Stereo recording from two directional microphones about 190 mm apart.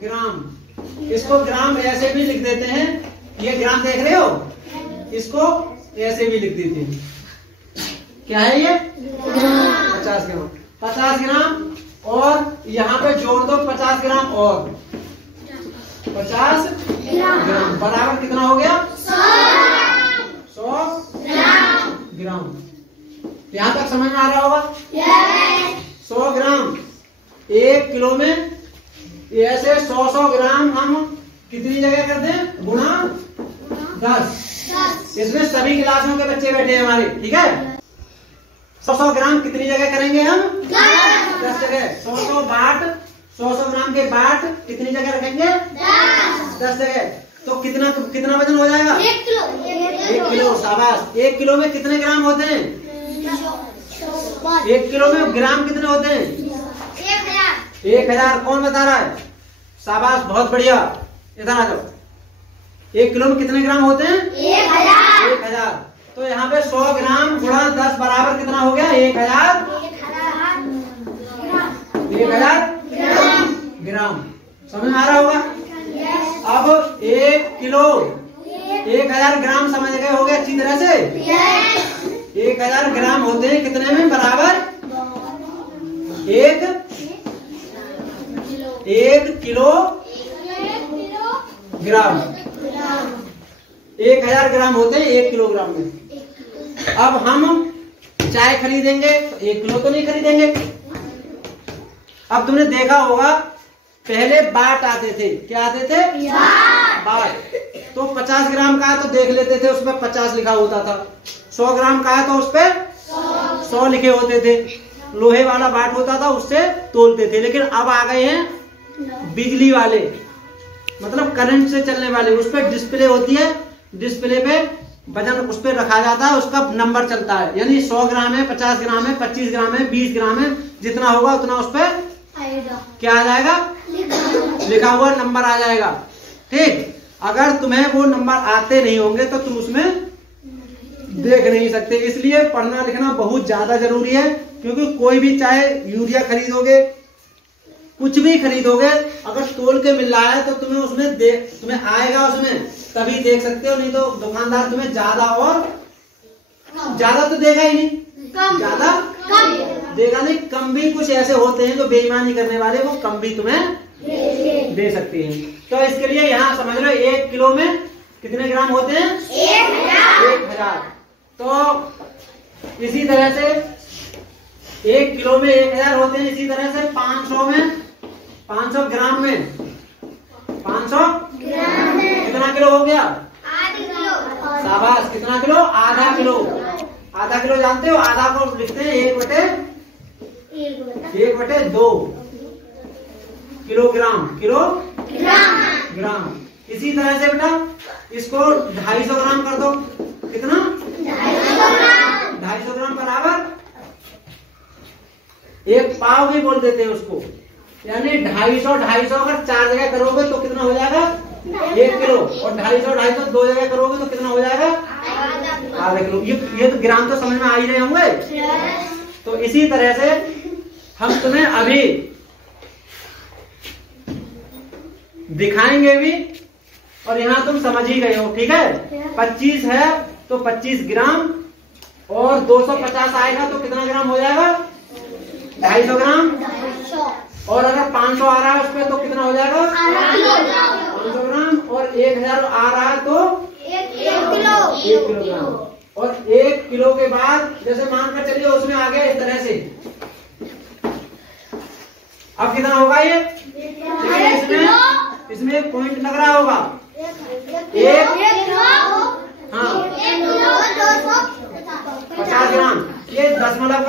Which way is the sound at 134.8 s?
Centre (ahead or behind).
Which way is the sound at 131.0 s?
Centre (ahead or behind).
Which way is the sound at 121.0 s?
15° right (ahead or behind).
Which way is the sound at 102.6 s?
Centre (ahead or behind).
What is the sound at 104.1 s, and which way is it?
A woman's voice, 15° right (ahead or behind).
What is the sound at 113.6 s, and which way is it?
Speech, 15° right (ahead or behind).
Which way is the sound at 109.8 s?
20° right (ahead or behind).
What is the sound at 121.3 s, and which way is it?
Speech, centre (ahead or behind).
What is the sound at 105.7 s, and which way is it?
A woman's voice, 35° right (ahead or behind).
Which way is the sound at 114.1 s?
Centre (ahead or behind).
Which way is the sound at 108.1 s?
15° right (ahead or behind).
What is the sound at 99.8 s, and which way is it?
A man's voice, centre (ahead or behind).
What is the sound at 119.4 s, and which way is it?
A man's voice, centre (ahead or behind).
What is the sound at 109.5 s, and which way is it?
A man's voice, centre (ahead or behind).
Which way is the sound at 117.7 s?
Centre (ahead or behind).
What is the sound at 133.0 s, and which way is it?
Speech, centre (ahead or behind).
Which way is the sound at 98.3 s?
15° right (ahead or behind).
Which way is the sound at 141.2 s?
Centre (ahead or behind).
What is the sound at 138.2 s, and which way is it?
Speech, 15° right (ahead or behind).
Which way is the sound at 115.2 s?
10° right (ahead or behind).